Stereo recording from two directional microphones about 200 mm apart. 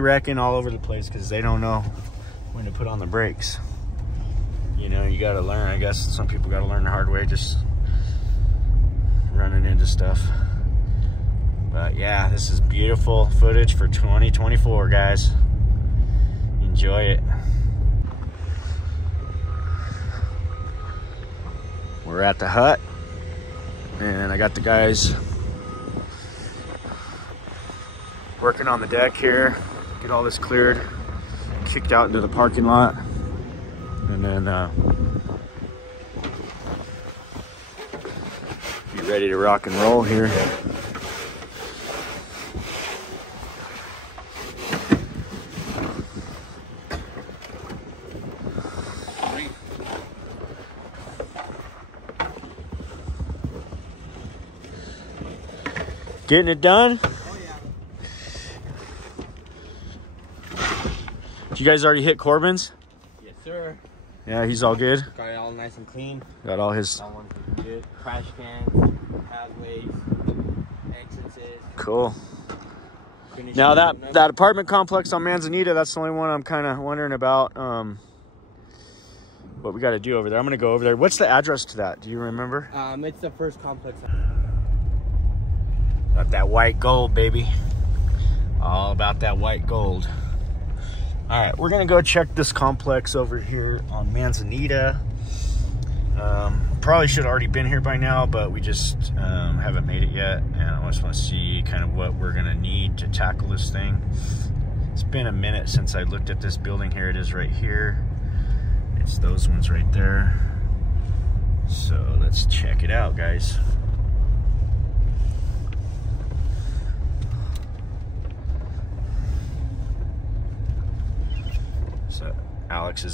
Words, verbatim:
wrecking all over the place because they don't know when to put on the brakes. You know, you got to learn. I guess some people got to learn the hard way, just running into stuff. But yeah, this is beautiful footage for twenty twenty-four, guys. Enjoy it. We're at the hut, and I got the guys working on the deck here. Get all this cleared, kicked out into the parking lot, and then uh, be ready to rock and roll here. Getting it done? Oh yeah. Did you guys already hit Corbin's? Yes, sir. Yeah, he's all good. Got it all nice and clean. Got all his all good. Trash cans, pathways, entrances. Cool. Finishing now that that apartment complex on Manzanita, that's the only one I'm kind of wondering about. Um, what we got to do over there. I'm gonna go over there. What's the address to that? Do you remember? Um, it's the first complex. Got that white gold, baby. All about that white gold. All right, we're gonna go check this complex over here on Manzanita. Um, probably should have already been here by now, but we just um, haven't made it yet. And I just want to see kind of what we're gonna need to tackle this thing. It's been a minute since I looked at this building. Here it is right here. It's those ones right there. So let's check it out, guys. So Alex is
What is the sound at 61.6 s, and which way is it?
Speech, 25° left (ahead or behind).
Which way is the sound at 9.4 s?
20° left (ahead or behind).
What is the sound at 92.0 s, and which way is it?
Speech, 5° left (ahead or behind).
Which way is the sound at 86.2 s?
15° left (ahead or behind).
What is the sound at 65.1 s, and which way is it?
Speech, 60° left (ahead or behind).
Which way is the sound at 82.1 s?
15° left (ahead or behind).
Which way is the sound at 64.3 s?
20° left (ahead or behind).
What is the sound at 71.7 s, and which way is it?
Speech, 20° left (ahead or behind).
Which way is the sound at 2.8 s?
35° left (ahead or behind).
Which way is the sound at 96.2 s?
20° left (ahead or behind).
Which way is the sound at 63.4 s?
40° left (ahead or behind).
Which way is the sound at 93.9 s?
25° left (ahead or behind).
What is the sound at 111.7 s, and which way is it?
Speech, 10° left (ahead or behind).